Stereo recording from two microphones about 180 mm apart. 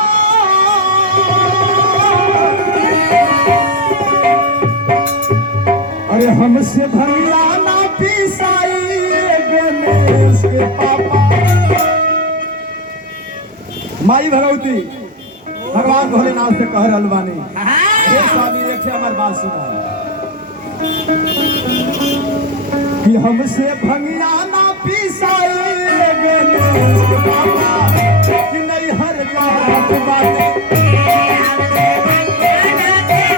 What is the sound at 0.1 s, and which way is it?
Music, 45° right (ahead or behind).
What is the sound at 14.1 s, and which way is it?
A man's voice, 50° right (ahead or behind).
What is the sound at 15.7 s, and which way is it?
A man's voice, 45° right (ahead or behind).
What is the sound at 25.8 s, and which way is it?
Music, 45° right (ahead or behind).